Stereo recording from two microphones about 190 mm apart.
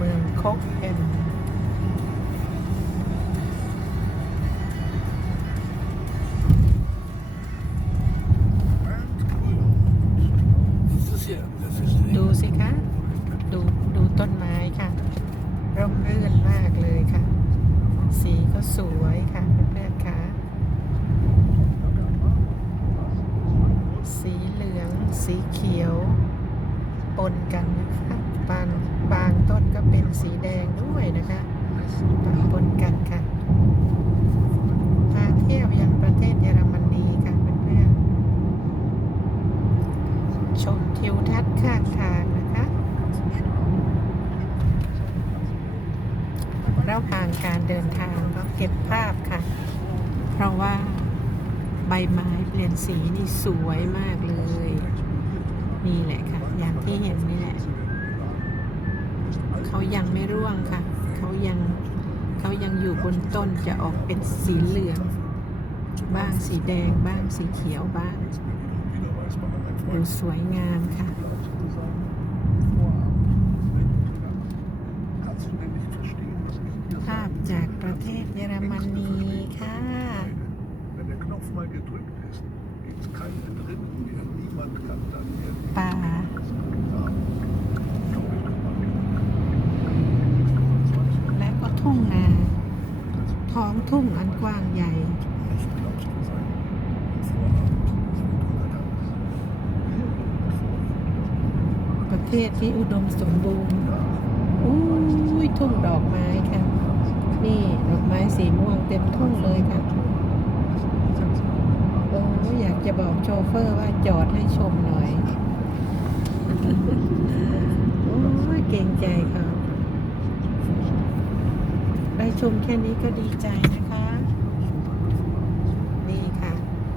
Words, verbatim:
เมืองโคกเอ็นดูสิคะดูดูต้นไม้ค่ะร่มรื่นมากเลยค่ะสีก็สวยค่ะเพื่อนๆค่ะสีเหลืองสีเขียวปนกันนะคะบางบางต้นก็เป็นสีแดงด้วยนะคะปนกันค่ะมาเที่ยวยังประเทศเยอรมนีค่ะเพื่อนๆชมทิวทัศน์ข้างทางนะคะระหว่างการเดินทางก็เก็บภาพค่ะเพราะว่าใบไม้เปลี่ยนสีนี่สวยมากเลยนี่แหละค่ะอย่างที่เห็นนี่แหละเขายังไม่ร่วงค่ะเขายังเขายังอยู่บนต้นจะออกเป็นสีเหลืองบ้างสีแดงบ้างสีเขียวบ้างดูสวยงามค่ะภาพจากประเทศเยอรมนีค่ะป่าและก็ทุ่งนาท้องทุ่งอันกว้างใหญ่ประเทศที่อุดมสมบูรณ์อุ้ยทุ่งดอกไม้ค่ะนี่ดอกไม้สีม่วงเต็มทุ่งเลยค่ะโอ้อยากจะบอกโชเฟอร์ว่าจอดให้ชมหน่อยโอ้ยเก่งใจเขาได้ชมแค่นี้ก็ดีใจนะคะนี่ค่ะ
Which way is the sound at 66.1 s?
20° left (ahead or behind).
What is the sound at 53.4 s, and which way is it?
Speech, 15° left (ahead or behind).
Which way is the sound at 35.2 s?
20° left (ahead or behind).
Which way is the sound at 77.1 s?
15° left (ahead or behind).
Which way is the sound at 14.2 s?
20° left (ahead or behind).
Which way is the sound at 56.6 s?
20° left (ahead or behind).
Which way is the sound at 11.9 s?
20° left (ahead or behind).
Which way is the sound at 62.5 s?
20° left (ahead or behind).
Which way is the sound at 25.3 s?
20° left (ahead or behind).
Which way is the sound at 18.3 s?
20° left (ahead or behind).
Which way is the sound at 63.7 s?
20° left (ahead or behind).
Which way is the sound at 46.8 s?
15° left (ahead or behind).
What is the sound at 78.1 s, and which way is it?
Speech, 15° left (ahead or behind).